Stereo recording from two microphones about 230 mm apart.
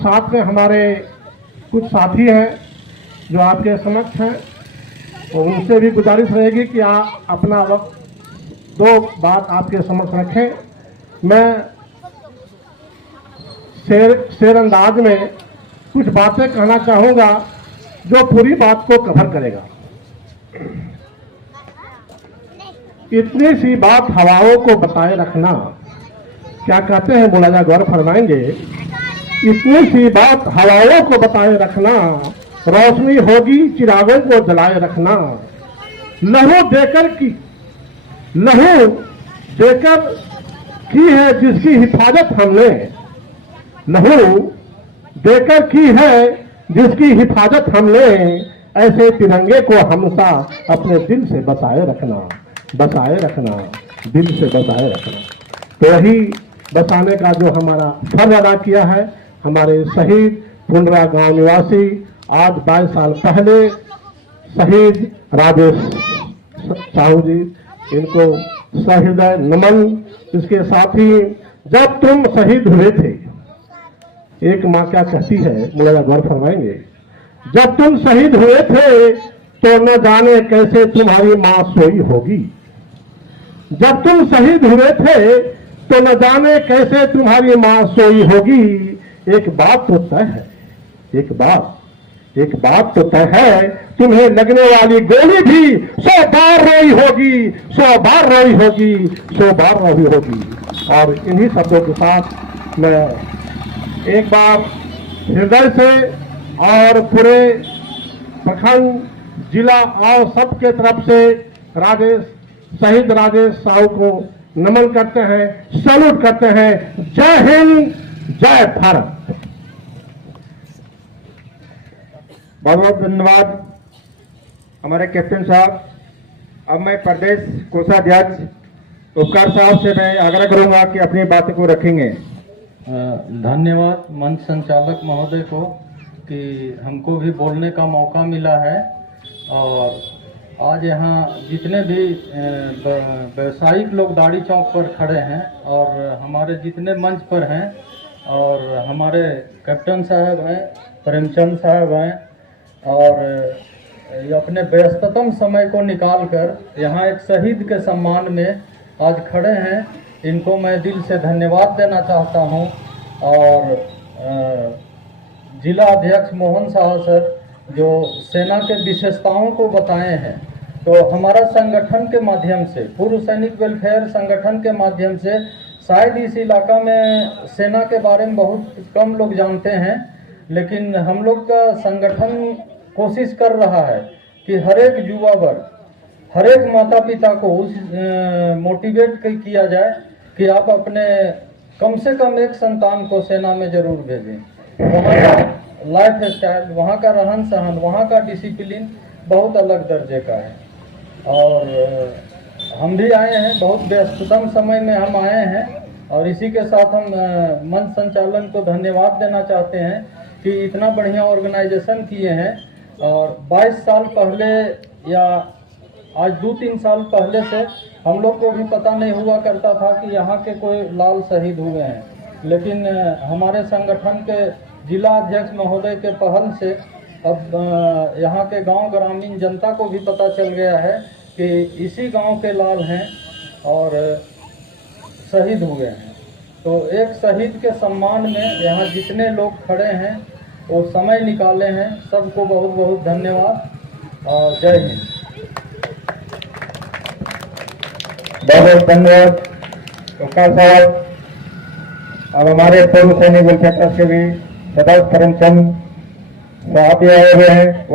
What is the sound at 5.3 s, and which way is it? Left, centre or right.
Speech, right.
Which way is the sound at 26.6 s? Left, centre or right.
Right.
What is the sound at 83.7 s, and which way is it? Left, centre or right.
A man's voice, right.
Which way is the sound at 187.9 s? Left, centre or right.
Right.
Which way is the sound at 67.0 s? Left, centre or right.
Right.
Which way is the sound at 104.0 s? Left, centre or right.
Right.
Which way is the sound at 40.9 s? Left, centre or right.
Right.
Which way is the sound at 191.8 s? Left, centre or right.
Right.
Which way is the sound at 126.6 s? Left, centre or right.
Right.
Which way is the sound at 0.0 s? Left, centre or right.
Right.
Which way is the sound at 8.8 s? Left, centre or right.
Right.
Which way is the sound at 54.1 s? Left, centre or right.
Right.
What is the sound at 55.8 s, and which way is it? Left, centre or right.
A man's voice, right.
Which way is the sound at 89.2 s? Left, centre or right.
Right.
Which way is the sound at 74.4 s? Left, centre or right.
Right.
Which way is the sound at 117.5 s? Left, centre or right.
Right.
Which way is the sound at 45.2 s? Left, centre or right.
Right.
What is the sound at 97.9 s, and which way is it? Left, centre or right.
A man's voice, right.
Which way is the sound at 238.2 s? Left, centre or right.
Right.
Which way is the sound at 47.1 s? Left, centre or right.
Right.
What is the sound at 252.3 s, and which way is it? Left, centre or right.
A man's voice, right.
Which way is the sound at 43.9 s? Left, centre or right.
Right.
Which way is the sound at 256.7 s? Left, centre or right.
Right.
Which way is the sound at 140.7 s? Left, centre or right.
Right.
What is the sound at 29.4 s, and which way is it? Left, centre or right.
A man's voice, right.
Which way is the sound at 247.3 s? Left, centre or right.
Left.